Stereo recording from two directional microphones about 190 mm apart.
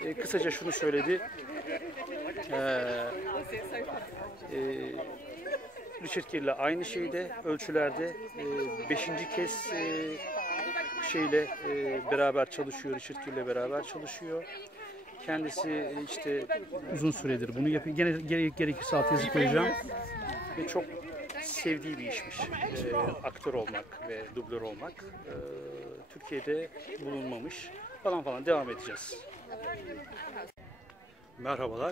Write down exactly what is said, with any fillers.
E, kısaca şunu söyledi. E, e, Richard Gere ile aynı şeyde, ölçülerde e, beşinci kez e, şeyle e, beraber çalışıyor, Richard Gere ile beraber çalışıyor. Kendisi işte uzun süredir bunu yapıyor. Gene gerek, gerekirse alt yazı koyacağım. Ve çok sevdiği bir işmiş. E, aktör olmak ve dublör olmak. E, Türkiye'de bulunmamış falan falan devam edeceğiz. Merhabalar.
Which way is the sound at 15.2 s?
5° left (ahead or behind).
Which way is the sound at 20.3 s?
55° left (ahead or behind).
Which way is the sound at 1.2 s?
50° left (ahead or behind).